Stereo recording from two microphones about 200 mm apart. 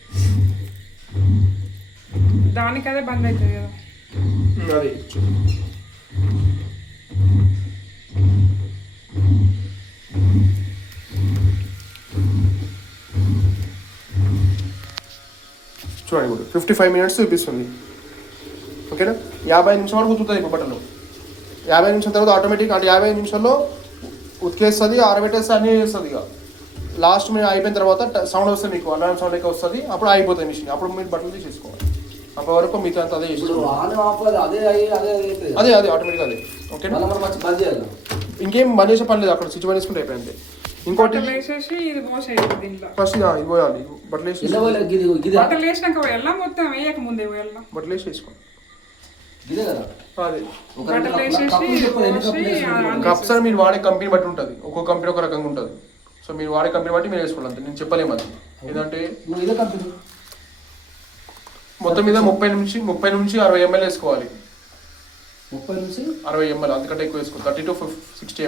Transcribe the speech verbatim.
దానికి అదే బంద్ అవుతుంది కదా అది. చూడండి ఇప్పుడు ఫిఫ్టీ ఫైవ్ మినిట్స్ చూపిస్తుంది. ఓకేనా, యాభై నిమిషాల వరకు ఉతుకుతుంది ఇప్పుడు బట్టలు. యాభై నిమిషాల తర్వాత ఆటోమేటిక్ అంటే యాభై నిమిషాల్లో ఉతికేస్తుంది, ఆరబెట్టేస్తుంది, అన్నీ చేస్తుంది. ఇక లాస్ట్ మీరు అయిపోయిన తర్వాత సౌండ్ వస్తుంది, మీకు అలారం సౌండ్ లెక్క వస్తుంది, అప్పుడు అయిపోతుంది మిషన్. అప్పుడు మీరు బట్టలు తీసేసుకోవాలి. అప్పటి వరకు మీకు అంతా అదే చేసుకోవాలి. అదే అదే ఆటోమేటిక్ అదే. ఓకేనా, ఇంకేం బంద్ చేసే పని లేదు, అక్కడ స్విచ్ బంద్ చేసుకుంటే అయిపోయింది. ఇంకోటి ఫస్ట్ ఇది పోయాలి, బట్టలు వేసి బట్టలు వేసినాక పోయాలా, మొత్తం వేయక ముందే పోయాలా, బట్టలు వేసి వేసుకోండి. కప్స్ మీరు వాడే కంపెనీ బట్టి ఉంటుంది, ఒక్కొక్క కంపెనీ ఒక రకంగా ఉంటుంది. సో మీరు వాడే కంపెనీ బట్టి మీరు వేసుకోవాలి, అంతే. నేను చెప్పలేము అది. ఏదంటే మొత్తం మీద ముప్పై నుంచి ముప్పై నుంచి అరవై ఎంఎల్ వేసుకోవాలి. ముప్పై నుంచి అరవై ఎంఎల్, అంతకంటే ఎక్కువ వేసుకోవాలి. Thirty to sixty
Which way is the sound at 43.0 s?
15° left (ahead or behind).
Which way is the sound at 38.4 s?
30° left (ahead or behind).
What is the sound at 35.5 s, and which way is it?
Speech, 30° left (ahead or behind).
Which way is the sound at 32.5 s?
20° left (ahead or behind).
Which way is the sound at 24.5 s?
15° left (ahead or behind).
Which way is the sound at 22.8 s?
20° left (ahead or behind).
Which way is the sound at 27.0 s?
20° left (ahead or behind).